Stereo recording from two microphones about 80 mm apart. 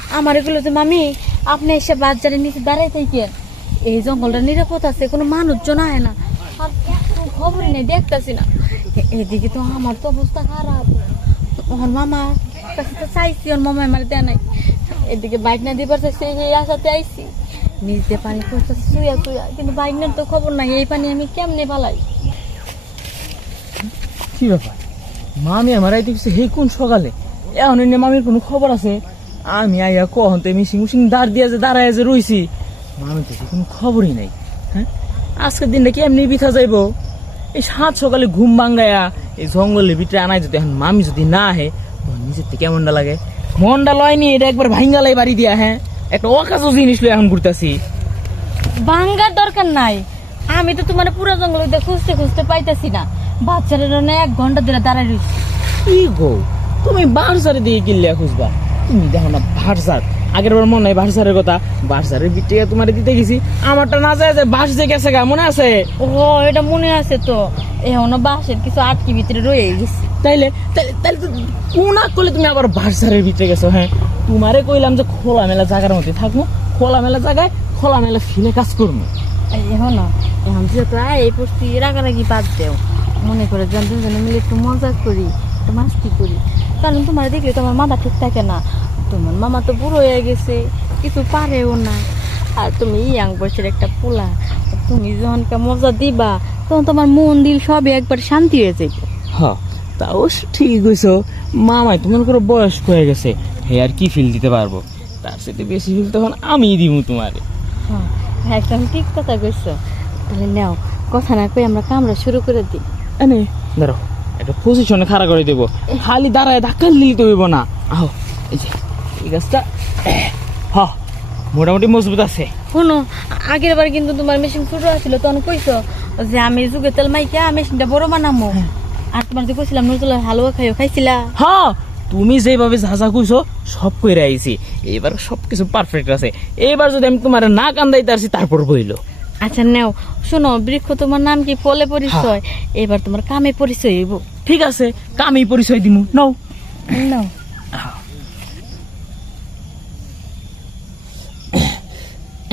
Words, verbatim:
আমার এগুলো যে মামি আপনি এসে বাজারের নিচে দাঁড়াই থাকেন, এই জঙ্গলটা নিরাপদ আছে, কোনো মানুষজন আয় না, আর খবরই নেই, দেখতেছি না। এদিকে তো আমার তো অবস্থা খারাপ, ওর মামা কাছে তো চাইছি, ওর মামা আমার দেয় নাই, এদিকে বাইক না দিবার চাইছি, এই আশাতে আইসি, নিজে পানি করতে শুয়া শুয়া, কিন্তু বাইক না তো খবর নাই, এই পানি আমি কেমনে পালাই। কি ব্যাপার, মামি আমার আইতে গেছে হে কোন সকালে, এখন মামির কোনো খবর আছে? আমি আইয়া কখন তো মিশিং মিশিং দাঁড় দিয়ে যে দাঁড়ায় যে রইছি, মামি তো কোনো খবরই নাই। হ্যাঁ, আজকের দিনটা কি এমনি বিথা যাইব? এই সাত সকালে ঘুম ভাঙ্গায়া এই জঙ্গলের ভিতরে আনাই যদি এখন মামি যদি না আহে, নিজের থেকে কেমনটা লাগে, মনটা লয়নি, এটা একবার ভাঙ্গালাই বাড়ি দিয়া। হ্যাঁ, একটা অকাজ জিনিস লই এখন ঘুরতেছি। ভাঙ্গার দরকার নাই, আমি তো তোমার পুরো জঙ্গল খুঁজতে খুঁজতে পাইতেছি না, বাচ্চারা এক ঘন্টা ধরে দাঁড়ায় রয়েছি। কি গো, তুমি বারসারে দিয়ে কিনলে খুঁজবা? তুমি দেখো না বারসার, আগের বার মনে হয় বারসারের কথা, বারসারের বিটে তোমার দিতে গেছি, আমারটা না যায় যে বাস যে গেছে গা, মনে আছে? ও এটা মনে আছে তো, এখনো বাসের কিছু আটকি ভিতরে রয়ে গেছি। তাইলে তাইলে তো কোনা করলে তুমি আবার বারসারের ভিতরে গেছো? হ্যাঁ, তোমারে কইলাম যে খোলা মেলা জায়গার মধ্যে থাকবো, খোলা মেলা জায়গায় খোলা মেলা ফিলে কাজ করবো। এখন এখন যেহেতু এই পড়ছি রাগারাগি বাদ দেও, মনে করে যেন দুজনে মিলে একটু মজা করি, একটু মাস্তি করি, কারণ তোমার দেখলে তোমার মাথা ঠিক থাকে না, তোমার মামা তো বুড়ো হয়ে গেছে, কিছু পারেও না, আর তুমি ইয়াং বয়সের একটা পোলা, তুমি যখনকে মজা দিবা তখন তোমার মন দিল সবই একবার শান্তি হয়ে যাবে। হ্যাঁ, তাও ঠিকই কইছো, মামাই তোমার করে বয়স্ক হয়ে গেছে, হে আর কি ফিল দিতে পারবো, তার সাথে বেশি ফিল তখন আমি দিব তোমার। হ্যাঁ, একদম ঠিক কথা কইছো। তাহলে নাও, কথা না কই আমরা কামড়া শুরু করে দিই। এনে ধরো, একটা পজিশনে খাড়া করে দেবো, খালি দাঁড়ায় ধাক্কা দিলে তো হইব না। আহ, এই যে এই গাছটা হ মোটামুটি মজবুত আছে। শোনো, আগের বার কিন্তু তোমার মেশিন ছোট আছিল, তখন কইছো যে আমি যুগে তেল মাইকা মেশিনটা বড় বানাবো, আর তোমার যে কইছিলাম নজরুলের হালুয়া খাইও, খাইছিলা? হ্যাঁ, তুমি যেভাবে যা যা কইছো সব কইরা আইছি, এবার সবকিছু পারফেক্ট আছে। এবার যদি আমি তোমার না কান্দাইতে আসি তারপর বইলো। আচ্ছা নাও, শোনো, বৃক্ষ তোমার নাম কি ফলে পরিচয়, এবার তোমার কামে পরিচয় হইব। ঠিক আছে, কামে পরিচয় দিমু, নাও নাও।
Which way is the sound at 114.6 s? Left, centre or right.
Left.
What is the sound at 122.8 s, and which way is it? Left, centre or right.
Speech, centre.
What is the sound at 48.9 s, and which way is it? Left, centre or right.
Speech, centre.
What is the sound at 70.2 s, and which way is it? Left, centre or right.
Speech, left.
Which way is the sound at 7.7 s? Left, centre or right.
Left.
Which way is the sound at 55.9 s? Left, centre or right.
Left.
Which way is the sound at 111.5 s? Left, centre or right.
Centre.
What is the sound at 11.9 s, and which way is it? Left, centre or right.
Speech, left.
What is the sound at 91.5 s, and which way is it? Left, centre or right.
Speech, centre.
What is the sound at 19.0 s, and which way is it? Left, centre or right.
Speech, left.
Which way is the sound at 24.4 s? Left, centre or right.
Left.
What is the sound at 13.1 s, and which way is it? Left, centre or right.
Speech, left.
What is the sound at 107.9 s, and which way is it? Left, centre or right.
Speech, left.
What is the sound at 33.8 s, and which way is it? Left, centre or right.
Speech, left.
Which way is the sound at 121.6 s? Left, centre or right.
Centre.